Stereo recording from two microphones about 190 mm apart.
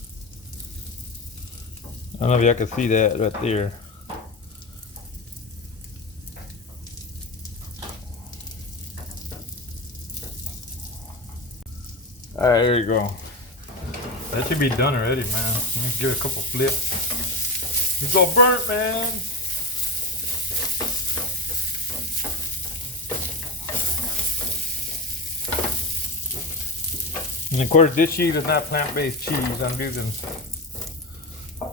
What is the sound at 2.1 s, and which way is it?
Speech, 35° left (ahead or behind).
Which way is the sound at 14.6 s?
55° left (ahead or behind).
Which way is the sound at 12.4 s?
20° left (ahead or behind).